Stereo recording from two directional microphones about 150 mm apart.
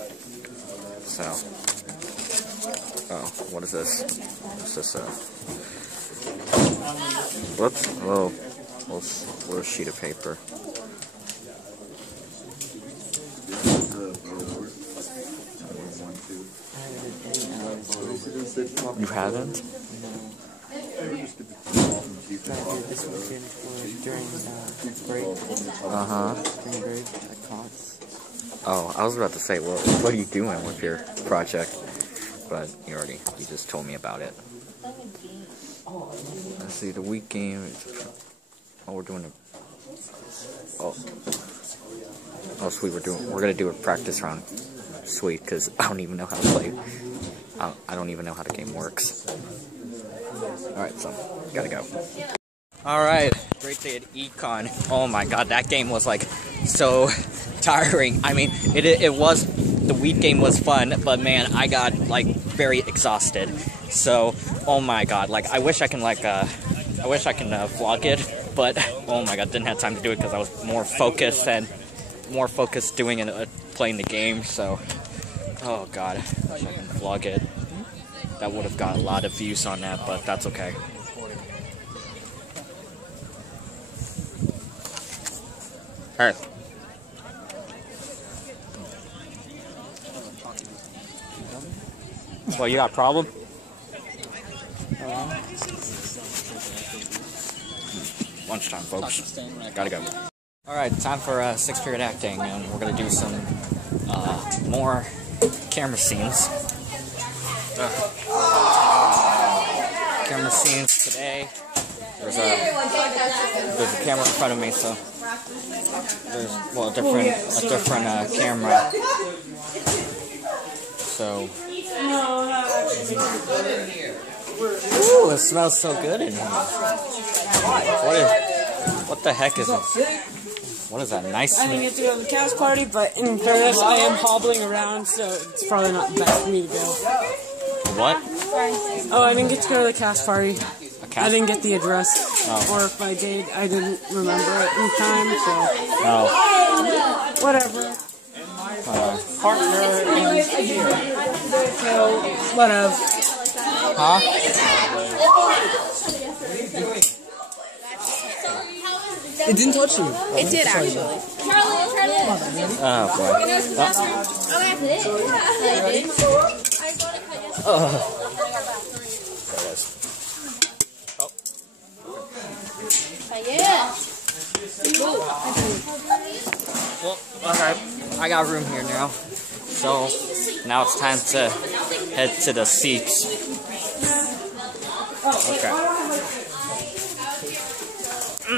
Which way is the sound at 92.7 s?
25° left (ahead or behind).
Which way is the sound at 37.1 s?
Centre (ahead or behind).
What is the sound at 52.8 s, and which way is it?
Speech, centre (ahead or behind).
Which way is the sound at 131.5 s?
30° right (ahead or behind).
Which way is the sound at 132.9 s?
20° right (ahead or behind).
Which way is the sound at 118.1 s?
Centre (ahead or behind).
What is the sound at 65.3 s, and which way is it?
Speech, 15° right (ahead or behind).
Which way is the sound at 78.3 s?
5° left (ahead or behind).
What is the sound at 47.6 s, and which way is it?
Speech, 5° right (ahead or behind).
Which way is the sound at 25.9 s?
20° right (ahead or behind).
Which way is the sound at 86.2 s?
Centre (ahead or behind).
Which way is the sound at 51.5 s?
5° right (ahead or behind).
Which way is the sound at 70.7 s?
Centre (ahead or behind).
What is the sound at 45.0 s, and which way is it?
Speech, 15° left (ahead or behind).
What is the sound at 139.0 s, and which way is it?
A woman's voice, 25° right (ahead or behind).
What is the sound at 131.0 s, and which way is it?
Speech, 5° right (ahead or behind).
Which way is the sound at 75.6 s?
Centre (ahead or behind).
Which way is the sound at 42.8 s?
Centre (ahead or behind).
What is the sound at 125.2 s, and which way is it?
Speech, 20° right (ahead or behind).